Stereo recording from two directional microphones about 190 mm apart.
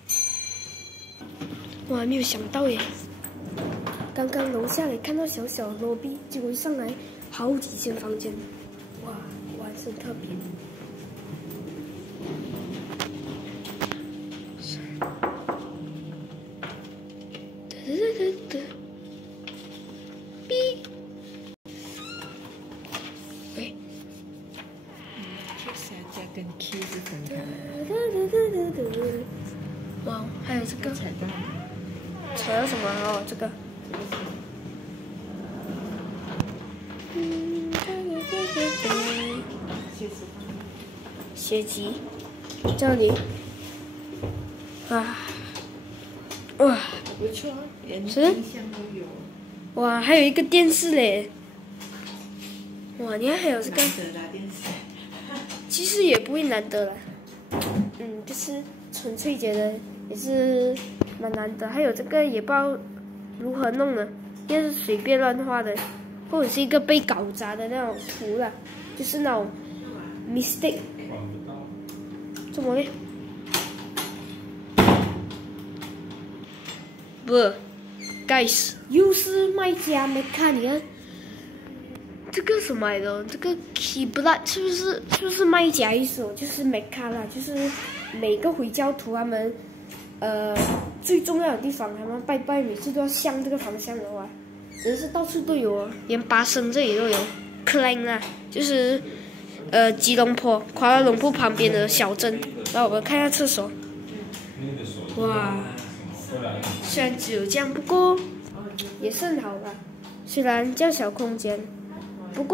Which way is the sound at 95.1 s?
25° right (ahead or behind).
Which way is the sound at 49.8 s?
10° right (ahead or behind).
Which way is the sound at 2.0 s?
Centre (ahead or behind).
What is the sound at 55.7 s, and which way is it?
A woman's voice, centre (ahead or behind).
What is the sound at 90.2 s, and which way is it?
A woman's voice, 15° right (ahead or behind).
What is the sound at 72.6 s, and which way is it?
Speech, 20° right (ahead or behind).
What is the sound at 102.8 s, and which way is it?
A woman's voice, 15° right (ahead or behind).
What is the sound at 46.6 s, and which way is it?
A woman's voice, 5° left (ahead or behind).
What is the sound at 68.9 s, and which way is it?
A woman's voice, 15° right (ahead or behind).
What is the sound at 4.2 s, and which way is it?
A woman's voice, 15° right (ahead or behind).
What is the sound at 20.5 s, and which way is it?
Music, centre (ahead or behind).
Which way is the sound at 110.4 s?
5° left (ahead or behind).